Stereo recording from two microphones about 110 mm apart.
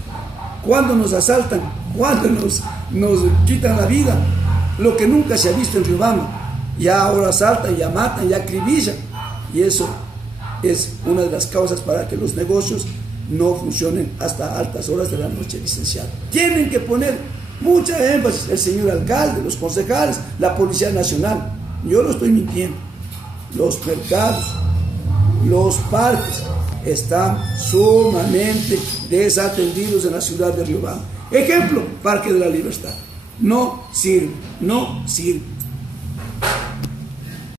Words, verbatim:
cuando nos asaltan, cuando nos, nos quitan la vida, lo que nunca se ha visto en Riobamba. Ya ahora asaltan, ya matan, ya acribillan, y eso es una de las causas para que los negocios no funcionen hasta altas horas de la noche, licenciado. Tienen que poner mucha énfasis el señor alcalde, los concejales, la Policía Nacional. Yo no estoy mintiendo. Los mercados, los parques están sumamente desatendidos en la ciudad de Riobamba. Ejemplo, Parque de la Libertad. No sirve, no sirve.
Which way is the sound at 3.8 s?
10° right (ahead or behind).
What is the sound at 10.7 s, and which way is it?
Speech, 45° right (ahead or behind).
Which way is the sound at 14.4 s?
10° right (ahead or behind).